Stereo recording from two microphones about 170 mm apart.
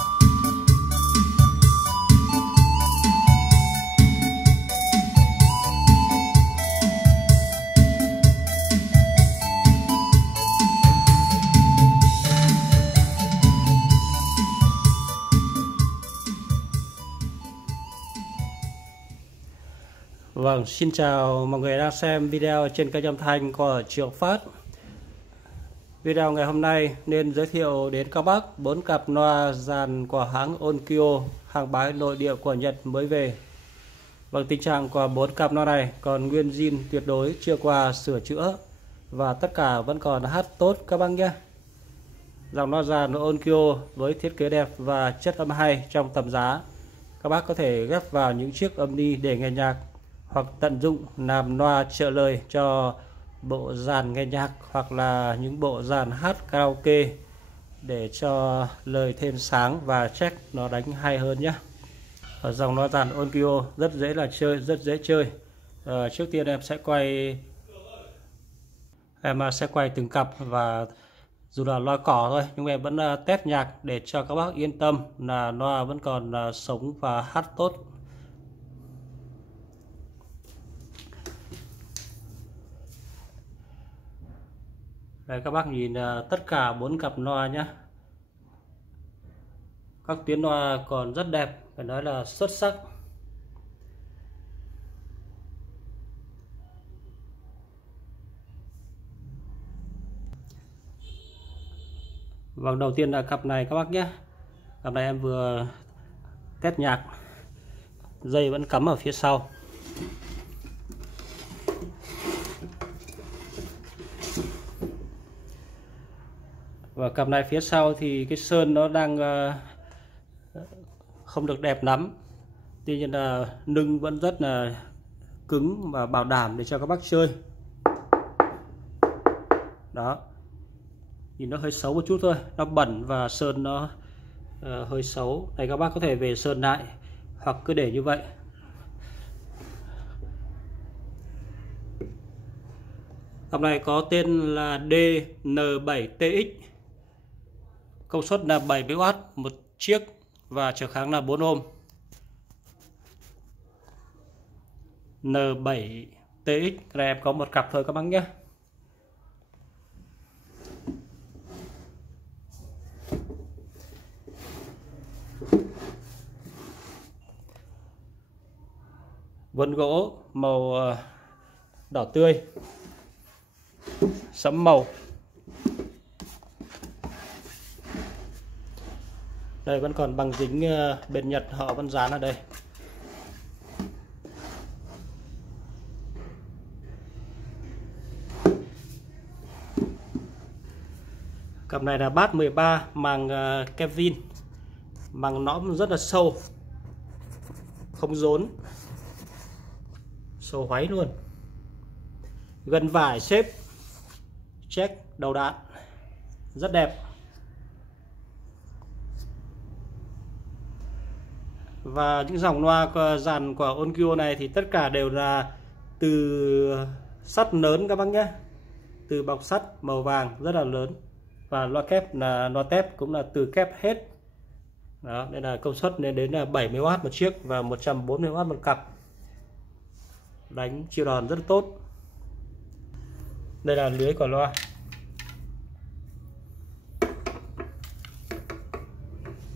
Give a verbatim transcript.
Vâng, xin chào mọi người đang xem video trên kênh âm thanh của Trường Phát. Video ngày hôm nay nên giới thiệu đến các bác bốn cặp loa dàn của hãng Onkyo, hàng bán nội địa của Nhật mới về. Vâng, tình trạng của bốn cặp loa này còn nguyên zin tuyệt đối, chưa qua sửa chữa và tất cả vẫn còn hát tốt các bác nhé. Dòng loa dàn Onkyo với thiết kế đẹp và chất âm hay trong tầm giá. Các bác có thể ghép vào những chiếc âm ni để nghe nhạc, hoặc tận dụng làm loa trợ lời cho bộ dàn nghe nhạc hoặc là những bộ dàn hát karaoke để cho lời thêm sáng và check nó đánh hay hơn nhé. Ở dòng loa dàn Onkyo rất dễ là chơi, rất dễ chơi. À, trước tiên em sẽ quay em sẽ quay từng cặp, và dù là loa cỏ thôi nhưng em vẫn test nhạc để cho các bác yên tâm là loa vẫn còn sống và hát tốt. Đây, các bác nhìn uh, tất cả bốn cặp loa nhé. Các tuyến loa còn rất đẹp, phải nói là xuất sắc. Vâng, đầu tiên là cặp này các bác nhé. Cặp này em vừa test nhạc, dây vẫn cắm ở phía sau. Và cặp này phía sau thì cái sơn nó đang uh, không được đẹp lắm. Tuy nhiên là nưng vẫn rất là cứng và bảo đảm để cho các bác chơi. Đó. Nhìn nó hơi xấu một chút thôi, nó bẩn và sơn nó uh, hơi xấu. Này các bác có thể về sơn lại hoặc cứ để như vậy. Cặp này có tên là D N bảy T X. Công suất là bảy mươi oát một chiếc và trở kháng là bốn ôm. N bảy T X, cái này em có một cặp thôi các bác nhé. Vân gỗ màu đỏ tươi, sẫm màu. Đây vẫn còn băng dính bên Nhật, họ vẫn dán ở đây. Cặp này là bass mười ba, màng Kevin, màng nõm rất là sâu, không rốn, sâu hoáy luôn. Gân vải xếp, check đầu đạn, rất đẹp. Và những dòng loa dàn của Onkyo này thì tất cả đều là từ sắt lớn các bác nhé, từ bọc sắt màu vàng rất là lớn, và loa kép là loa tép cũng là từ kép hết. Đó, đây là công suất lên đến là bảy mươi oát một chiếc và một trăm bốn mươi oát một cặp, đánh chiều đòn rất tốt. Đây là lưới của loa.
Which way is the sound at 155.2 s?
5° left (ahead or behind).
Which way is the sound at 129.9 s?
15° left (ahead or behind).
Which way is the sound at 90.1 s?
10° left (ahead or behind).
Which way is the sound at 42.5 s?
10° right (ahead or behind).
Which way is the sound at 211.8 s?
Centre (ahead or behind).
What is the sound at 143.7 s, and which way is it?
A man's voice, 5° left (ahead or behind).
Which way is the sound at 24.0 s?
15° right (ahead or behind).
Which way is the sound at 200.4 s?
10° right (ahead or behind).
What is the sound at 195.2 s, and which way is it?
A man's voice, centre (ahead or behind).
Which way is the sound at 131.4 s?
10° left (ahead or behind).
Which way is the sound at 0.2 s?
5° right (ahead or behind).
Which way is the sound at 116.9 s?
10° left (ahead or behind).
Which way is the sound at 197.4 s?
15° left (ahead or behind).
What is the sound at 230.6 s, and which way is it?
Speech, 10° left (ahead or behind).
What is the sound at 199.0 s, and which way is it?
Vehicle, 15° left (ahead or behind).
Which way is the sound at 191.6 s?
5° left (ahead or behind).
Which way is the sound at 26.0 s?
10° right (ahead or behind).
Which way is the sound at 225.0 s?
5° left (ahead or behind).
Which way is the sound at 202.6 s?
5° right (ahead or behind).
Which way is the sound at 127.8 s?
5° left (ahead or behind).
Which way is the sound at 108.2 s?
Centre (ahead or behind).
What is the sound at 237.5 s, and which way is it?
Dishes, centre (ahead or behind).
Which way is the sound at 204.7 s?
5° right (ahead or behind).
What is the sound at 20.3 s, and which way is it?
Speech, 25° right (ahead or behind).